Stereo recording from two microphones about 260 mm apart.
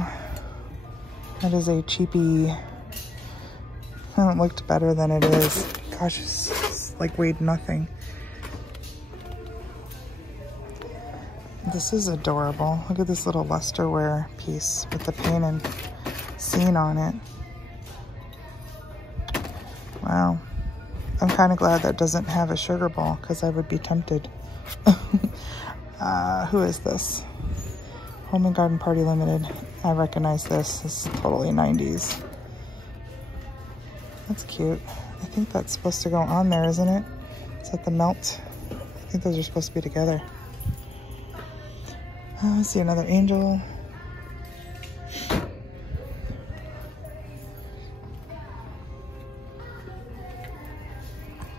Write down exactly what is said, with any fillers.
That is a cheapy. It looked better than it is. Gosh, it's like weighed nothing. This is adorable. Look at this little lusterware piece with the painted scene on it. Wow. I'm kind of glad that doesn't have a sugar ball because I would be tempted. uh, who is this? Home and Garden Party Limited. I recognize this. This is totally nineties. That's cute. I think that's supposed to go on there, isn't it? Is that the melt? I think those are supposed to be together. Uh, let's see, another angel.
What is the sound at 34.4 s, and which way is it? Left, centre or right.
A woman's voice, centre.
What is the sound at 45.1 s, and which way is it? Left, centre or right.
Music, left.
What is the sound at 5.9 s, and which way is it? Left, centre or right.
Speech, centre.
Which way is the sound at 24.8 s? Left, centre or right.
Centre.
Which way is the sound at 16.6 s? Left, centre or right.
Centre.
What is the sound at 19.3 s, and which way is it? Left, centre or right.
Music, centre.